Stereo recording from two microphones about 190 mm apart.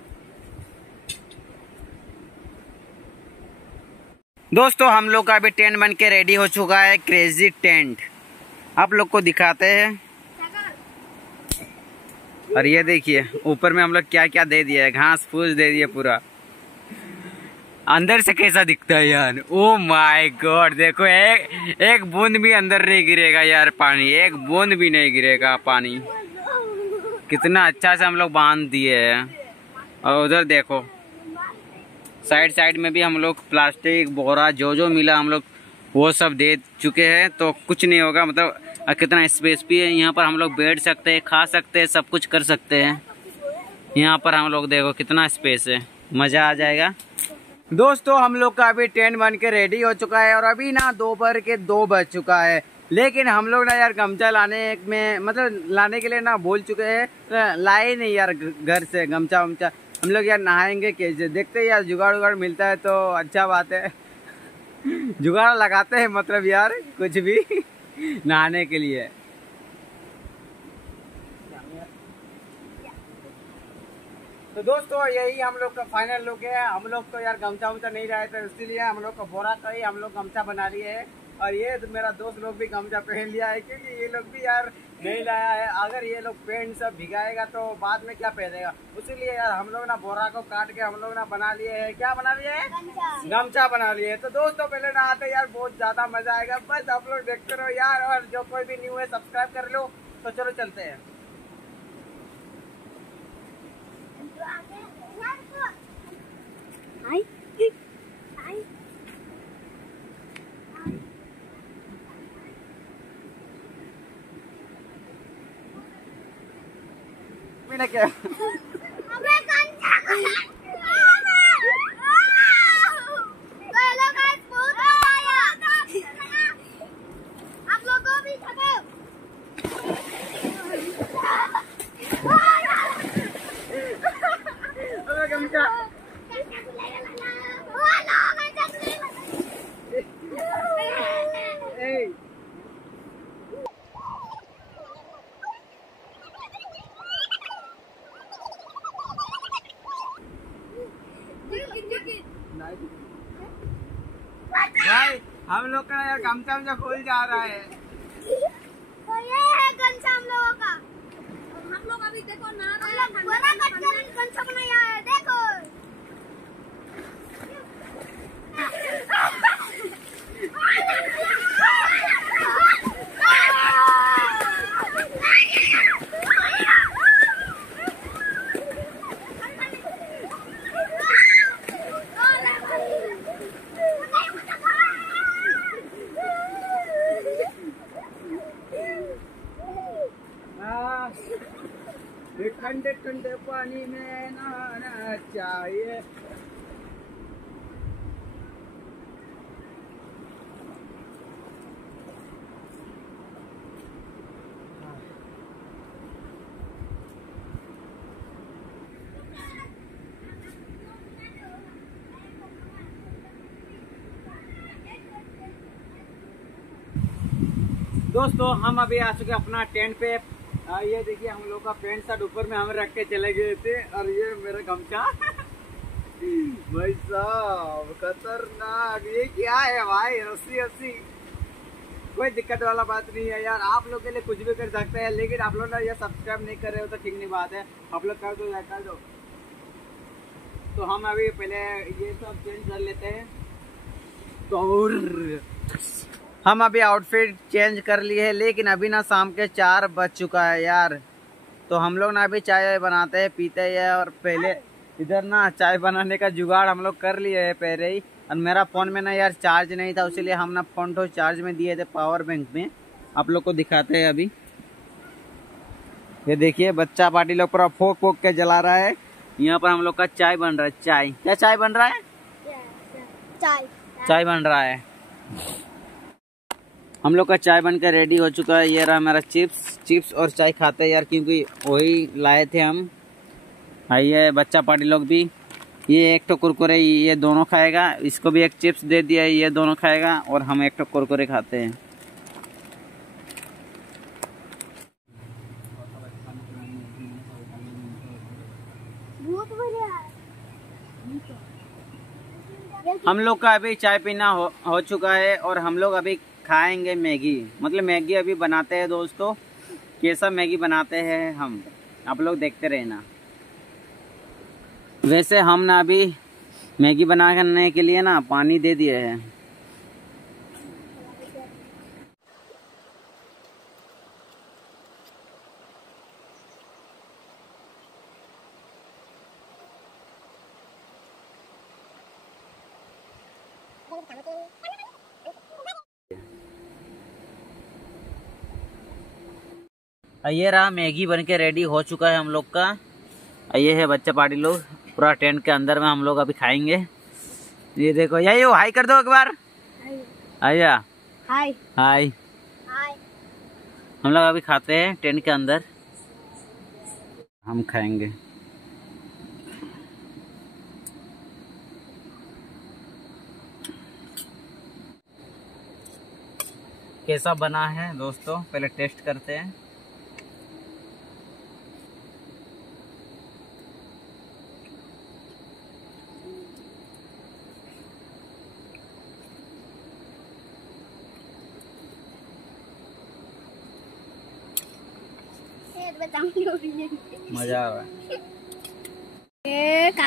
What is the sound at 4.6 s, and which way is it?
Speech, 10° right (ahead or behind).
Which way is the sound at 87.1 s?
15° left (ahead or behind).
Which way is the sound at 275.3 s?
10° left (ahead or behind).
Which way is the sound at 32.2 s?
5° left (ahead or behind).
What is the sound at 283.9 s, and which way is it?
Speech, 20° right (ahead or behind).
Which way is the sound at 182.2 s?
20° left (ahead or behind).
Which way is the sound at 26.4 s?
35° left (ahead or behind).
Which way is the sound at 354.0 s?
5° left (ahead or behind).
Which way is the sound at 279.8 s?
25° right (ahead or behind).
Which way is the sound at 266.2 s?
10° left (ahead or behind).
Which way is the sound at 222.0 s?
10° left (ahead or behind).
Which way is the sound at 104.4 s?
10° right (ahead or behind).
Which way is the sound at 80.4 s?
10° left (ahead or behind).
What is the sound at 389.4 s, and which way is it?
Speech, 35° left (ahead or behind).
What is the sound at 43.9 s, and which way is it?
Speech, 5° right (ahead or behind).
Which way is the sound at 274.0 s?
Centre (ahead or behind).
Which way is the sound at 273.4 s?
25° right (ahead or behind).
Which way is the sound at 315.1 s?
25° right (ahead or behind).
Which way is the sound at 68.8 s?
Centre (ahead or behind).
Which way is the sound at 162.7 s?
15° left (ahead or behind).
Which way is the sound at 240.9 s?
5° left (ahead or behind).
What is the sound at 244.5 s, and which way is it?
Speech, 5° right (ahead or behind).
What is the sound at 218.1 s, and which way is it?
Speech, 10° left (ahead or behind).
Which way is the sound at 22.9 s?
10° right (ahead or behind).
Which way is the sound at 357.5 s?
15° right (ahead or behind).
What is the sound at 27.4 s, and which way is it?
Speech, centre (ahead or behind).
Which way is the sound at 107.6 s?
35° left (ahead or behind).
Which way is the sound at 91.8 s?
10° left (ahead or behind).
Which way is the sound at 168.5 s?
10° left (ahead or behind).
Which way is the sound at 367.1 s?
10° left (ahead or behind).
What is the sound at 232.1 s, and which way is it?
Speech, 5° left (ahead or behind).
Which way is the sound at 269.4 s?
5° left (ahead or behind).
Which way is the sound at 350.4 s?
5° left (ahead or behind).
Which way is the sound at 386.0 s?
35° right (ahead or behind).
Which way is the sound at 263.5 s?
50° left (ahead or behind).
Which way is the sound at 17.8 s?
5° right (ahead or behind).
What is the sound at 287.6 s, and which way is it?
Speech, 10° right (ahead or behind).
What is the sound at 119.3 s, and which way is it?
Children playing, 5° left (ahead or behind).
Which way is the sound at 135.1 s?
5° left (ahead or behind).